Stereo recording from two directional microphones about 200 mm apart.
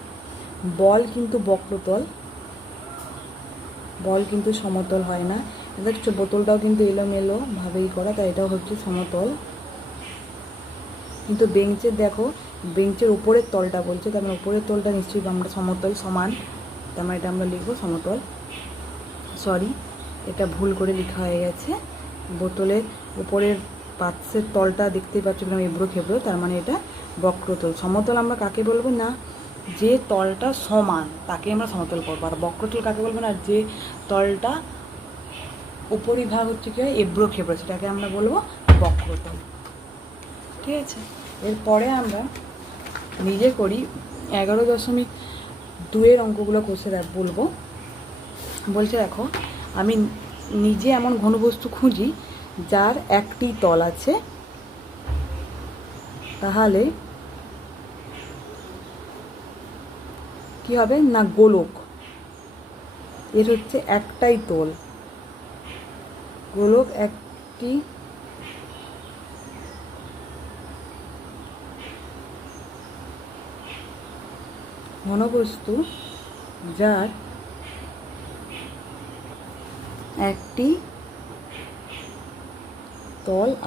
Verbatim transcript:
বল কিন্তু বক্রতল, বল কিন্তু সমতল হয় না। দেখছো বোতলটাও কিন্তু এলোমেলো ভাবেই করা, তাই এটাও হচ্ছে সমতল। কিন্তু বেঞ্চের দেখো, বেঞ্চের উপরের তলটা বলছে, তার মানে উপরের তলটা নিশ্চয়ই আমরা সমতল সমান, তার মানে এটা আমরা লিখবো সমতল। সরি, এটা ভুল করে লেখা হয়ে গেছে। বোতলের উপরের পার্শ্বের তলটা দেখতেই পাচ্ছ কিনা এবড়ো খেবড়ো, তার মানে এটা বক্রতল। সমতল আমরা কাকে বলবো না, যে তলটা সমান তাকে আমরা সমতল করবো। আর বক্রতল কাকে বলবো না, যে তলটা উপরিভাগ হচ্ছে কি হয় এবড়ো খেবড়ো, সেটাকে আমরা বলবো বক্রতল। ঠিক আছে, এরপরে আমরা নিজে করি এগারো দশমিক দুয়ের অঙ্কগুলো কষে বলবো। বলছে দেখো, আমি নিজে এমন ঘনবস্তু খুঁজি যার একটি তল আছে, তাহলে কি হবে না গোলক। এর হচ্ছে একটাই তল, গোলক একটি ঘনবস্তু যার একটি তল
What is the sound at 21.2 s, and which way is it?
Speech, 15° left (ahead or behind).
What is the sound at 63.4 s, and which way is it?
A woman's voice, 20° left (ahead or behind).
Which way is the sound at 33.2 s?
15° left (ahead or behind).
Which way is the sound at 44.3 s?
15° left (ahead or behind).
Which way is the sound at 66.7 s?
20° left (ahead or behind).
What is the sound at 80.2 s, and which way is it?
Speech, 15° left (ahead or behind).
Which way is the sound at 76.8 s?
30° left (ahead or behind).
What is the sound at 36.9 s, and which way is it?
Speech, 15° left (ahead or behind).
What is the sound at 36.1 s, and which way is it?
A woman's voice, 25° left (ahead or behind).